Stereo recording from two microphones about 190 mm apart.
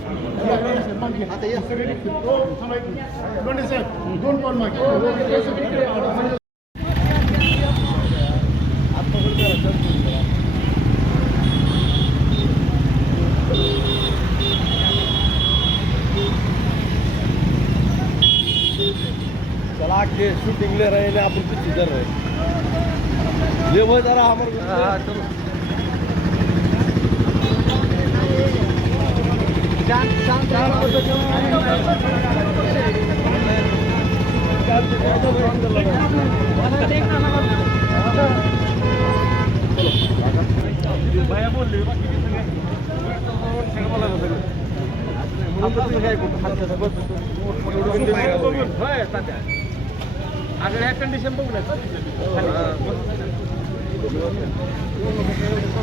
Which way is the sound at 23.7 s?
65° left (ahead or behind).